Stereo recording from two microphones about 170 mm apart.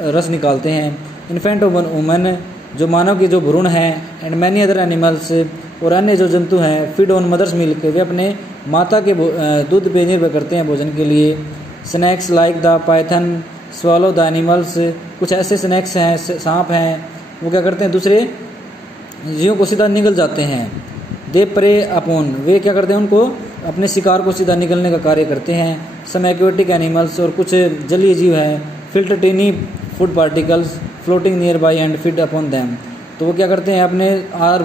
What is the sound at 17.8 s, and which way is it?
A man's voice, 25° left (ahead or behind).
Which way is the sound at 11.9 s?
25° left (ahead or behind).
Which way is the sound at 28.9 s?
45° left (ahead or behind).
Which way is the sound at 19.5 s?
25° left (ahead or behind).